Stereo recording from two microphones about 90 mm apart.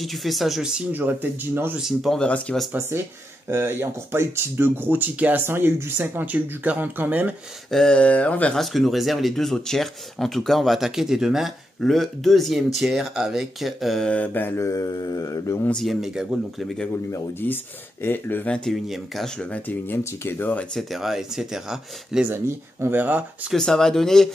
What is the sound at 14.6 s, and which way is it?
Mantra, 40° left (ahead or behind).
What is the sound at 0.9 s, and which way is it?
Speech, 20° right (ahead or behind).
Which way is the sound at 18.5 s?
5° left (ahead or behind).